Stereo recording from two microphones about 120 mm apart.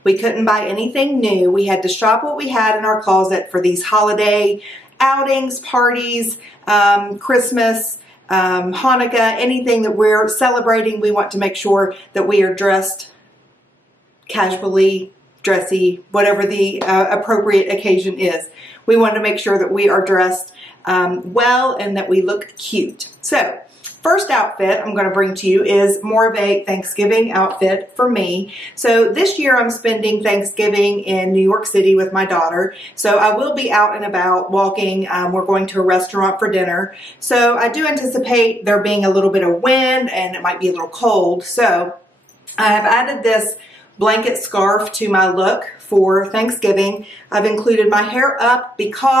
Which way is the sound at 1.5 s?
Centre (ahead or behind).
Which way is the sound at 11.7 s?
15° left (ahead or behind).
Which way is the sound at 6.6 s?
Centre (ahead or behind).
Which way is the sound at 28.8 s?
5° right (ahead or behind).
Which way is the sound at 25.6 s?
5° left (ahead or behind).